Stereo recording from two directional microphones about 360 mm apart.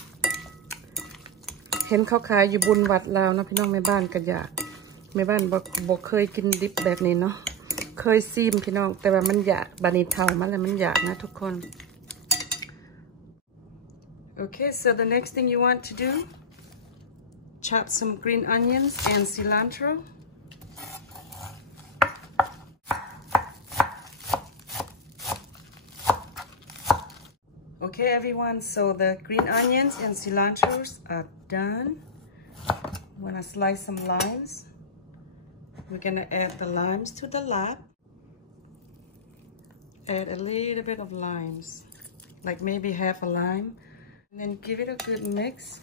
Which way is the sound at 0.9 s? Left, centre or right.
Centre.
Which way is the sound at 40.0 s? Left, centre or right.
Centre.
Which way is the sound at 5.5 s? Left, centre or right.
Centre.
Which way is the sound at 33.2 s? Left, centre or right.
Left.